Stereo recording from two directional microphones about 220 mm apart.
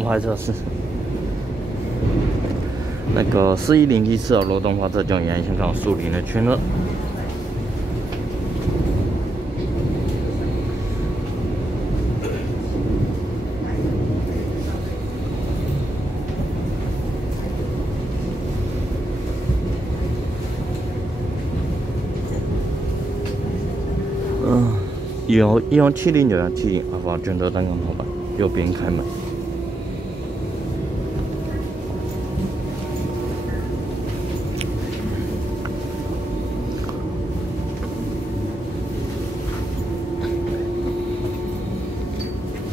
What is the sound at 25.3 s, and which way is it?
Speech, centre (ahead or behind).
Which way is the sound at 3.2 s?
15° right (ahead or behind).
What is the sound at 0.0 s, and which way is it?
Speech, 5° right (ahead or behind).